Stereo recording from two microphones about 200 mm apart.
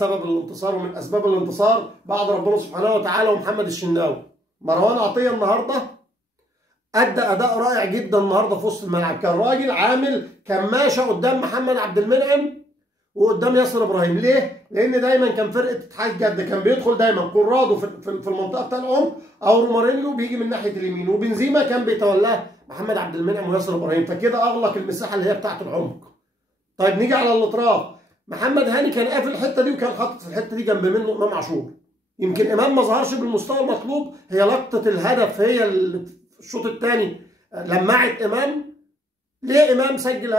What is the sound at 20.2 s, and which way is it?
Speech, 15° right (ahead or behind).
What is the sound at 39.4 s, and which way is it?
Speech, 15° right (ahead or behind).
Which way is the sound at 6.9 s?
15° right (ahead or behind).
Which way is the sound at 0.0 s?
15° right (ahead or behind).